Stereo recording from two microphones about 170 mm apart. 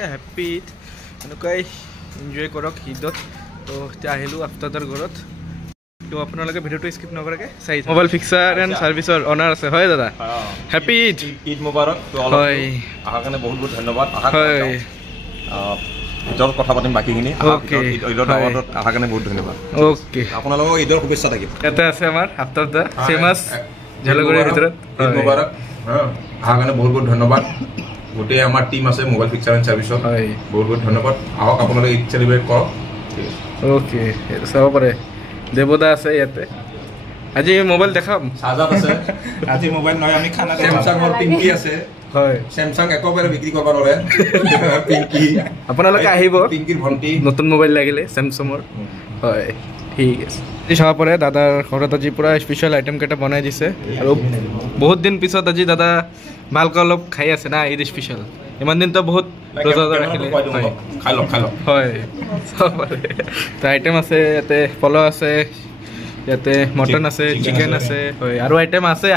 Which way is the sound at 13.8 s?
10° right (ahead or behind).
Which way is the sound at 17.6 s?
10° right (ahead or behind).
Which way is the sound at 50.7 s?
5° right (ahead or behind).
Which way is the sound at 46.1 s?
15° left (ahead or behind).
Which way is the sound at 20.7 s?
90° right.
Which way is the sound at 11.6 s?
25° right (ahead or behind).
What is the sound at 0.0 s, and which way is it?
Speech, 5° left (ahead or behind).